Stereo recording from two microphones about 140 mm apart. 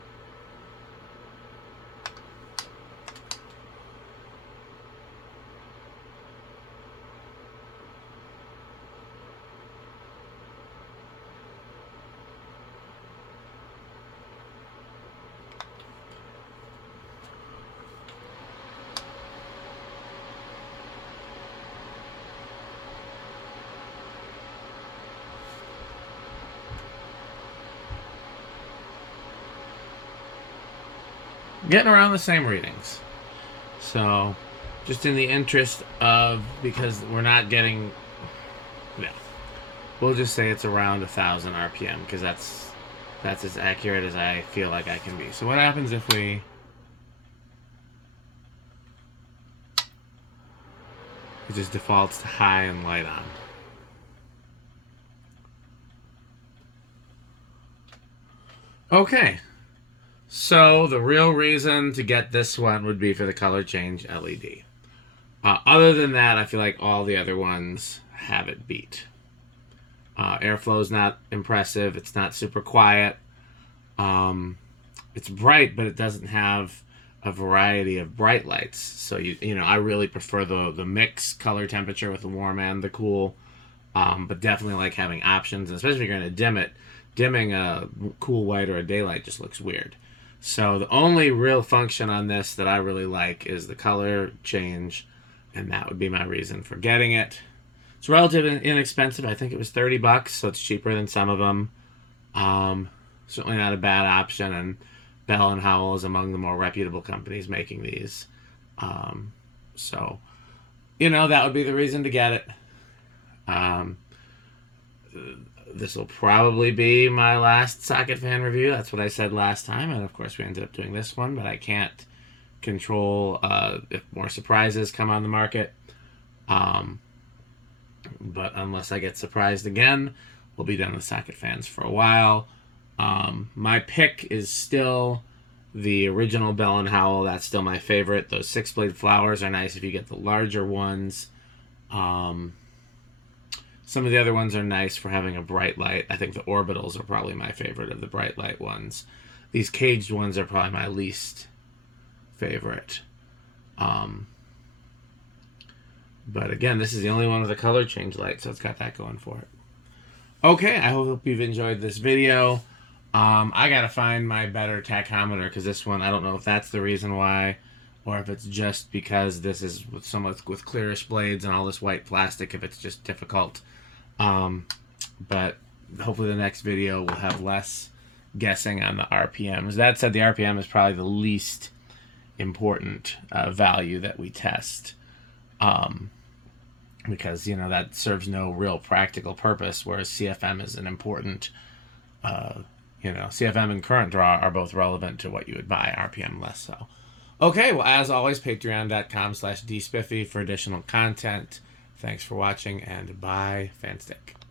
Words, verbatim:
Getting around the same readings. So, just in the interest of, because we're not getting, yeah, we'll just say it's around one thousand R P M, because that's, that's as accurate as I feel like I can be. So what happens if we, it just defaults to high and light on? Okay. So the real reason to get this one would be for the color change L E D. Uh, other than that, I feel like all the other ones have it beat. Uh, airflow's not impressive. It's not super quiet. Um, it's bright, but it doesn't have a variety of bright lights. So you you know I really prefer the the mix color temperature with the warm and the cool. Um, but definitely like having options, and especially if you're going to dim it. Dimming a cool white or a daylight just looks weird. So the only real function on this that I really like is the color change, and that would be my reason for getting it. It's relatively inexpensive. I think it was thirty bucks, so it's cheaper than some of them. Um, certainly not a bad option, and Bell and Howell is among the more reputable companies making these. Um, so, you know, that would be the reason to get it. Um, This will probably be my last Socket Fan review. That's what I said last time. And, of course, we ended up doing this one. But I can't control uh, if more surprises come on the market. Um, but unless I get surprised again, we'll be done with Socket Fans for a while. Um, my pick is still the original Bell and Howell. That's still my favorite. Those six-blade flowers are nice if you get the larger ones. Um... Some of the other ones are nice for having a bright light. I think the orbitals are probably my favorite of the bright light ones. These caged ones are probably my least favorite. Um, but again, this is the only one with a color change light, so it's got that going for it. Okay, I hope you've enjoyed this video. Um, I gotta find my better tachometer, because this one, I don't know if that's the reason why, or if it's just because this is with some with, with clearish blades and all this white plastic, if it's just difficult. Um, but hopefully the next video will have less guessing on the R P Ms. That said, the R P M is probably the least important uh, value that we test. Um, because, you know, that serves no real practical purpose, whereas C F M is an important, uh, you know, C F M and current draw are both relevant to what you would buy, R P M less so. Okay, well, as always, patreon.com slash dspiffy for additional content. Thanks for watching, and bye, Fanstick.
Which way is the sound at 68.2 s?
90° left.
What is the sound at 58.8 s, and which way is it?
Speech, 90° left.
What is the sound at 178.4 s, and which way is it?
Speech, 85° left.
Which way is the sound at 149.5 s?
90° left.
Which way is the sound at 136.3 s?
90° left.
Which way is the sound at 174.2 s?
70° left (ahead or behind).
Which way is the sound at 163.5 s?
50° left (ahead or behind).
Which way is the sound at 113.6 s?
90° left.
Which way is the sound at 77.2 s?
90° left.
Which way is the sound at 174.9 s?
60° left (ahead or behind).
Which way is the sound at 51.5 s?
90° left.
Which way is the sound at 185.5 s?
85° left.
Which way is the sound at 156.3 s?
90° left.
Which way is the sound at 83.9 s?
90° left.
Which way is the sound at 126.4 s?
90° left.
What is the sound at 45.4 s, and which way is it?
Speech, 75° left (ahead or behind).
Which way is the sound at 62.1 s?
90° left.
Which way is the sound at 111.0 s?
50° left (ahead or behind).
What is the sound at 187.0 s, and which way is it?
Speech, 90° left.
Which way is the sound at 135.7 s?
90° left.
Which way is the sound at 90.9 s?
90° left.